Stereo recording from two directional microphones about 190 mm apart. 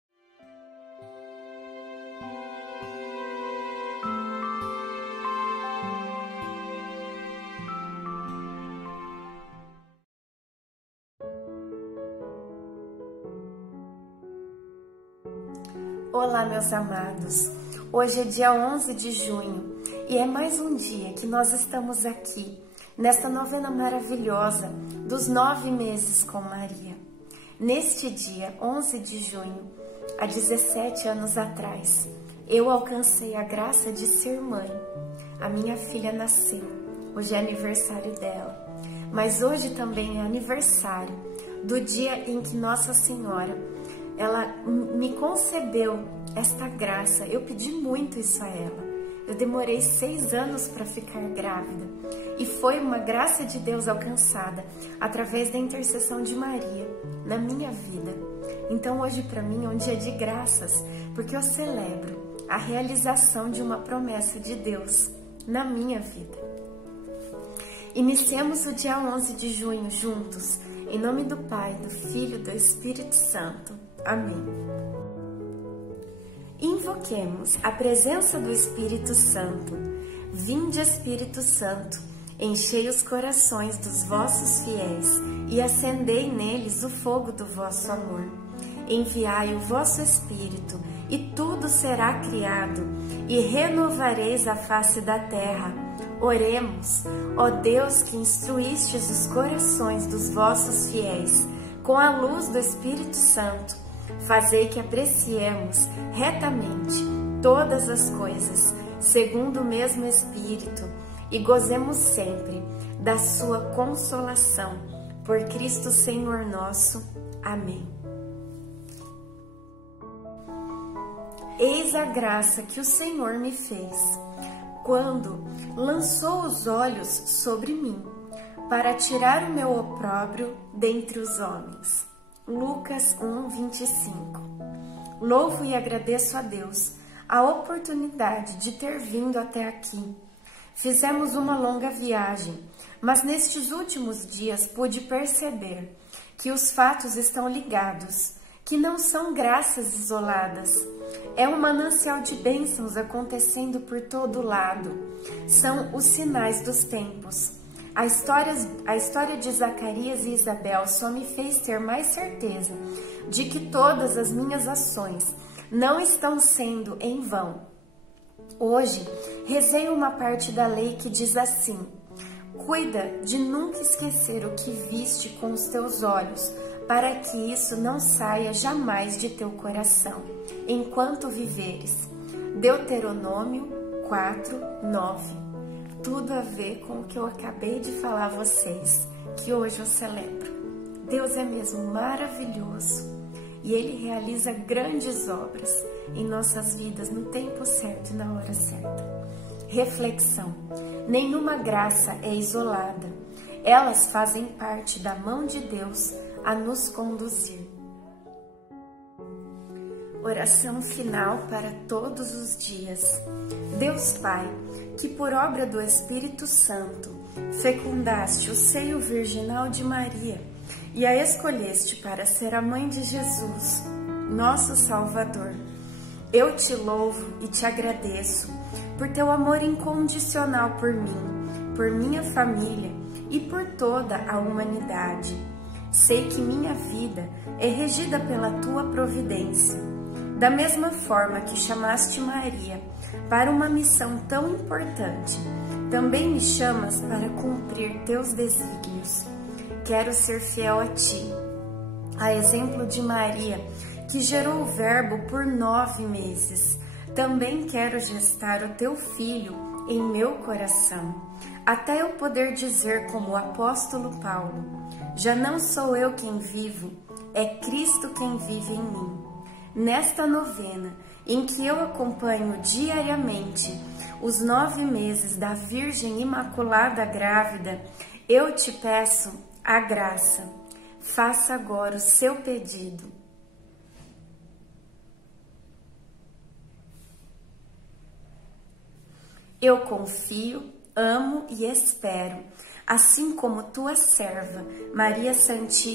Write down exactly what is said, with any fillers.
Olá, meus amados, hoje é dia onze de junho e é mais um dia que nós estamos aqui, nesta novena maravilhosa dos nove meses com Maria. Neste dia, onze de junho, há dezessete anos atrás, eu alcancei a graça de ser mãe. A minha filha nasceu, hoje é aniversário dela, mas hoje também é aniversário do dia em que Nossa Senhora ela me concedeu esta graça. Eu pedi muito isso a ela. Eu demorei seis anos para ficar grávida. E foi uma graça de Deus alcançada através da intercessão de Maria na minha vida. Então hoje para mim é um dia de graças, porque eu celebro a realização de uma promessa de Deus na minha vida. Iniciemos o dia onze de junho juntos, em nome do Pai, do Filho e do Espírito Santo. Amém. Invoquemos a presença do Espírito Santo. Vinde, Espírito Santo, enchei os corações dos vossos fiéis e acendei neles o fogo do vosso amor. Enviai o vosso Espírito e tudo será criado e renovareis a face da terra. Oremos, ó Deus que instruístes os corações dos vossos fiéis com a luz do Espírito Santo. Fazei que apreciemos retamente todas as coisas, segundo o mesmo Espírito, e gozemos sempre da sua consolação. Por Cristo Senhor nosso. Amém. Eis a graça que o Senhor me fez, quando lançou os olhos sobre mim, para tirar o meu opróbrio dentre os homens. Lucas um, vinte e cinco. Louvo e agradeço a Deus a oportunidade de ter vindo até aqui. Fizemos uma longa viagem, mas nestes últimos dias pude perceber que os fatos estão ligados, que não são graças isoladas. É um manancial de bênçãos acontecendo por todo lado. São os sinais dos tempos. A história, a história de Zacarias e Isabel só me fez ter mais certeza de que todas as minhas ações não estão sendo em vão. Hoje, rezei uma parte da lei que diz assim: cuida de nunca esquecer o que viste com os teus olhos, para que isso não saia jamais de teu coração, enquanto viveres. Deuteronômio quatro, nove. Tudo a ver com o que eu acabei de falar a vocês, que hoje eu celebro. Deus é mesmo maravilhoso e Ele realiza grandes obras em nossas vidas no tempo certo e na hora certa. Reflexão: nenhuma graça é isolada, elas fazem parte da mão de Deus a nos conduzir. Oração final para todos os dias. Deus Pai, que por obra do Espírito Santo fecundaste o seio virginal de Maria e a escolheste para ser a mãe de Jesus, nosso Salvador, eu te louvo e te agradeço por teu amor incondicional por mim, por minha família e por toda a humanidade. Sei que minha vida é regida pela tua providência. Da mesma forma que chamaste Maria para uma missão tão importante, também me chamas para cumprir teus desígnios. Quero ser fiel a ti, a exemplo de Maria, que gerou o Verbo por nove meses. Também quero gestar o teu filho em meu coração, até eu poder dizer como o apóstolo Paulo: já não sou eu quem vivo, é Cristo quem vive em mim. Nesta novena, em que eu acompanho diariamente os nove meses da Virgem Imaculada Grávida, eu te peço a graça. Faça agora o seu pedido. Eu confio, amo e espero, assim como tua serva, Maria Santíssima,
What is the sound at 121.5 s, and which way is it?
A woman's voice, 15° right (ahead or behind).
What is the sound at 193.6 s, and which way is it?
A woman's voice, 15° right (ahead or behind).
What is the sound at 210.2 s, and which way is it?
A woman's voice, 15° right (ahead or behind).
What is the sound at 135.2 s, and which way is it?
A woman's voice, 15° right (ahead or behind).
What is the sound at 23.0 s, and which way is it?
A woman's voice, 15° right (ahead or behind).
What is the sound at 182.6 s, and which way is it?
A woman's voice, 15° right (ahead or behind).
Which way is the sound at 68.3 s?
15° right (ahead or behind).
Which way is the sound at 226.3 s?
15° right (ahead or behind).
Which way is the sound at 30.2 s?
15° right (ahead or behind).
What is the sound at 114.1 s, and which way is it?
A woman's voice, 15° right (ahead or behind).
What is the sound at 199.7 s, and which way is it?
A woman's voice, 15° right (ahead or behind).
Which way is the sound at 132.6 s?
15° right (ahead or behind).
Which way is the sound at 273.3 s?
15° right (ahead or behind).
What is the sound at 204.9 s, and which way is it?
A woman's voice, 15° right (ahead or behind).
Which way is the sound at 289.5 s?
15° right (ahead or behind).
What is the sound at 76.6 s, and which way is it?
A woman's voice, 15° right (ahead or behind).